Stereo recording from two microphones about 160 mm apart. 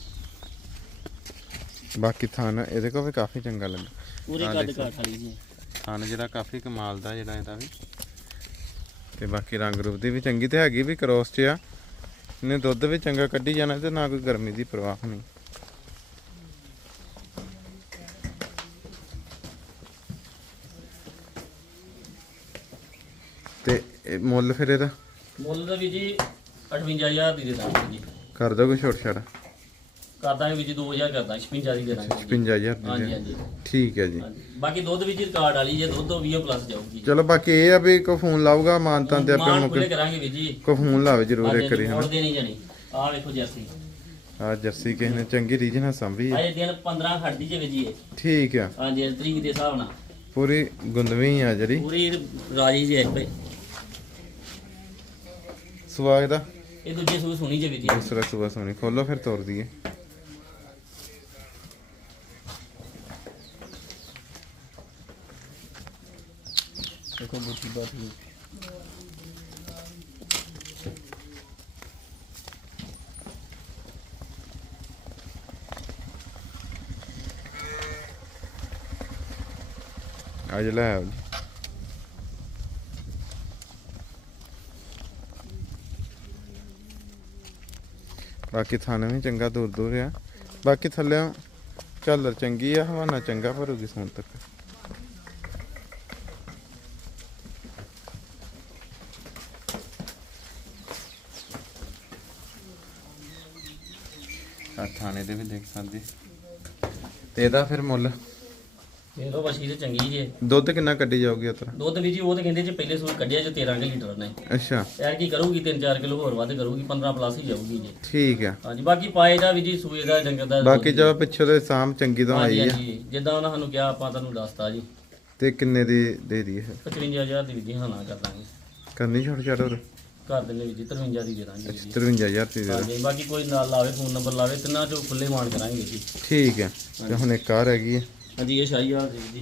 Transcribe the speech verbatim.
ਬਾਕੀ ਥਾਨ ਇਹਦੇ ਕੋਲ ਵੀ ਕਾਫੀ ਚੰਗਾ ਲੱਗਾ ਪੂਰੇ ਕੱਦ ਕਾਠ ਵਾਲੀ ਜੀ ਥਾਨ ਜਿਹੜਾ ਕਾਫੀ ਕਮਾਲ ਦਾ ਜਿਹੜਾ ਇਹਦਾ ਵੀ ਤੇ ਬਾਕੀ ਰੰਗ ਰੂਪ ਦੀ ਵੀ ਚੰਗੀ ਤੇ ਹੈਗੀ ਵੀ ਕ੍ਰੋਸ 'ਚ ਆ ਇਹਨੇ ਦੁੱਧ ਵੀ ਚੰਗਾ ਕੱਢੀ ਜਾਣਾ ਤੇ ਨਾ ਕੋਈ ਗਰਮੀ ਦੀ ਪਰਵਾਹ ਨਹੀਂ ਤੇ ਮੁੱਲ ਫਿਰ ਇਹਦਾ ਮੁੱਲ ਦਾ ਵੀ ਜੀ ਅਠਵੰਜਾ ਹਜ਼ਾਰ ਦੀ ਦੇ ਦਾਂਗੇ ਜੀ ਕਰ ਦੋ ਕੋਈ ਛੋਟ ਛਾੜ ਕਰ ਦਾਂਗੇ ਵੀ ਜੀ ਦੋ ਹਜ਼ਾਰ ਕਰਦਾ ਛਪੰਜਾ ਦੀ ਦੇ ਦਾਂਗੇ ਛਪੰਜਾ ਹਜ਼ਾਰ ਹਾਂਜੀ ਹਾਂਜੀ ਠੀਕ ਹੈ ਜੀ ਬਾਕੀ ਦੁੱਧ ਵੀ ਜੀ ਰਿਕਾਰਡ ਵਾਲੀ ਜੇ ਦੁੱਧ ਵੀਹ ਪਲੱਸ ਜਾਊਗੀ ਚਲੋ ਬਾਕੀ ਇਹ ਆ ਵੀ ਕੋਈ ਫੋਨ ਲਾਊਗਾ ਮਾਨਤਾਂ ਤੇ ਆਪਾਂ ਮੁੱਕ ਕਰਾਂਗੇ ਵੀ ਜੀ ਕੋਈ ਫੋਨ ਲਾਵੇ ਜ਼ਰੂਰ ਇੱਕ ਕਰੀ ਹਣ ਦੇਣੀ ਜਾਣੀ ਆ ਵੇਖੋ ਜਰਸੀ ਆ ਜਰਸੀ ਕਿਸੇ ਨੇ ਚੰਗੀ ਰੀਜਨ ਆ ਸੰਭੀ ਅਜੇ ਦਿਨ ਪੰਦਰਾਂ ਖੜਦੀ ਜੇ ਜੀ ਠੀਕ ਆ ਹਾਂਜੀ ਤਰੀਕ ਦੇ ਹਿਸਾਬ ਨਾਲ ਪੂਰੀ ਗੁੰਦਵੀਂ ਆ ਜਿਹੜੀ ਪੂਰੀ ਰਾਜੀ ਜੇ ਇੱਕ ਸੁਆਗ ਦਾ ਇਹ ਦੂਜੇ ਸੂਆ ਸੋਣੀ ਜੇ ਵੀ ਜੀ ਦੂਸਰਾ ਸੂਆ ਸੋਣੀ ਖੋਲੋ ਫਿਰ ਤੋੜ ਦਈਏ ਦੇਖੋ ਬੁੱਤੀ ਬਾਤੀ ਅੱਜ ਲੈ ਬਾਕੀ ਥਾਣੇ ਵੀ ਚੰਗਾ ਦੂਰ ਦੂਰ ਆ ਬਾਕੀ ਥੱਲੇ ਝਾਲਰ ਚੰਗੀ ਆ ਹਵਾਨਾ ਚੰਗਾ ਭਰੂਗੀ ਸੌਣ ਤੱਕ ਆ ਥਾਣੇ ਦੇ ਵੀ ਦੇਖ ਸਕਦੇ ਤੇ ਇਹਦਾ ਫਿਰ ਮੁੱਲ ਇਹ ਲੋ ਵਸੀ ਤੇ ਚੰਗੀ ਜੇ ਦੁੱਧ ਕਿੰਨਾ ਕੱਢੀ ਜਾਊਗੀ ਉਤਰਾ ਦੁੱਧ ਵੀ ਜੀ ਉਹ ਤੇ ਕਹਿੰਦੇ ਜੇ ਪਹਿਲੇ ਸੂਰ ਕੱਢਿਆ ਜੇ ਤੇਰਾਂ ਲੀਟਰ ਨੇ ਅੱਛਾ ਯਾਰ ਕੀ ਕਰੂਗੀ ਤਿੰਨ ਚਾਰ ਕਿਲੋ ਹੋਰ ਵੱਧ ਕਰੂਗੀ ਪੰਦਰਾਂ ਪਲੱਸ ਹੀ ਜਾਊਗੀ ਜੀ ਠੀਕ ਆ ਹਾਂਜੀ ਬਾਕੀ ਪਾਏ ਦਾ ਵੀ ਜੀ ਸੂਏ ਦਾ ਡੰਗਰ ਦਾ ਬਾਕੀ ਜਦੋਂ ਪਿੱਛੇ ਦੇ ਸਾਮ ਚੰਗੀ ਤੋਂ ਆਈ ਆ ਜਿੱਦਾਂ ਉਹਨਾਂ ਸਾਨੂੰ ਕਿਹਾ ਆਪਾਂ ਤੁਹਾਨੂੰ ਦੱਸਤਾ ਜੀ ਤੇ ਕਿੰਨੇ ਦੀ ਦੇ ਦਈਏ ਪਚਵੰਜਾ ਹਜ਼ਾਰ ਦੀ ਵੀ ਜੀ ਹਾਂ ਨਾ ਕਰ ਦਾਂਗੇ ਕਰਨੀ ਛੋਟ ਛੋਟ ਹੋਰ ਕਰ ਦਿੰਦੇ ਵੀ ਜੀ ਤਰਵੰਜਾ ਦੀ ਦੇ ਦਾਂਗੇ ਜੀ ਤਰਵੰਜਾ ਹਜ਼ਾਰ ਦੀ ਦੇ ਦਾਂਗੇ ਬਾਕੀ ਕੋਈ ਨਾਲ ਲਾਵੇ ਫੋਨ ਨੰਬਰ ਲਾਵੇ ਤਿੰਨਾਂ ਚੋਂ ਖੁੱਲੇ ਮਾਨ ਕਰਾਂਗੇ ਜੀ ਠੀਕ ਹੈ ਤੇ ਹੁਣ ਇੱਕ ਕਾਰ ਹੈਗੀ ਹੈ ਹਾਂਜੀ ਇਹ ਸ਼ਾਹੀਵਾਲ ਜੀ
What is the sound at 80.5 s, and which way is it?
Speech, 10° left (ahead or behind).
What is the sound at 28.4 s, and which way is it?
Speech, 20° left (ahead or behind).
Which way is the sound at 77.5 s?
65° left (ahead or behind).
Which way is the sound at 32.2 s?
15° left (ahead or behind).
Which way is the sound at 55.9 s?
15° left (ahead or behind).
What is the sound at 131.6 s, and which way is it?
A man's voice, 15° left (ahead or behind).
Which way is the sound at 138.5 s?
90° left.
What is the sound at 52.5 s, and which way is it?
A man's voice, 90° left.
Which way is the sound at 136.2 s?
15° left (ahead or behind).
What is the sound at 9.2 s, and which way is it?
Speech, 10° left (ahead or behind).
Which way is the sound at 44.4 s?
15° left (ahead or behind).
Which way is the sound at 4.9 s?
45° left (ahead or behind).